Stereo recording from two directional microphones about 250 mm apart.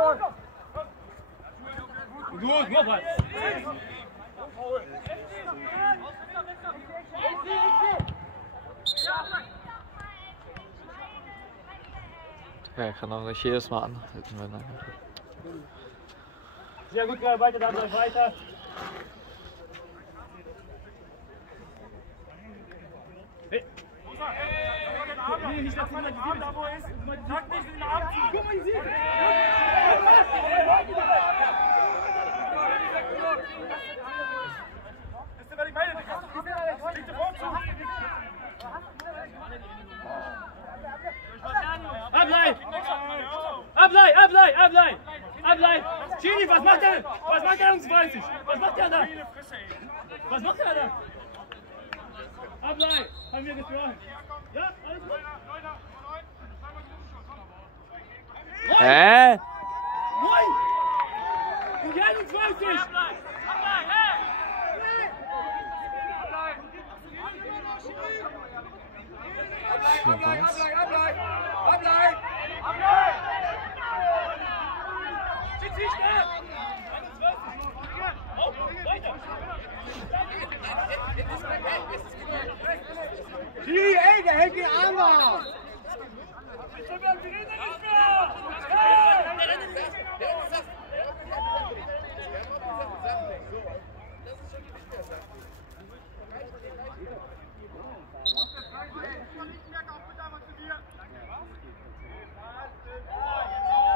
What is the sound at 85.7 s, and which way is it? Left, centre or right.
Chatter, left.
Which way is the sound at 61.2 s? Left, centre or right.
Left.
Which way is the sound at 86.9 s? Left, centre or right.
Right.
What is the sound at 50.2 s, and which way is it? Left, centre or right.
A man's voice, left.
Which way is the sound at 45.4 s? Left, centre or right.
Left.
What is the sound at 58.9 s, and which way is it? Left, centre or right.
Speech, centre.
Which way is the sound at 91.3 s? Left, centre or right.
Centre.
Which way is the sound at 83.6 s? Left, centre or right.
Right.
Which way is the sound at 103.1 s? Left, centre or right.
Centre.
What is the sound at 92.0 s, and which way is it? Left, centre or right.
Chatter, centre.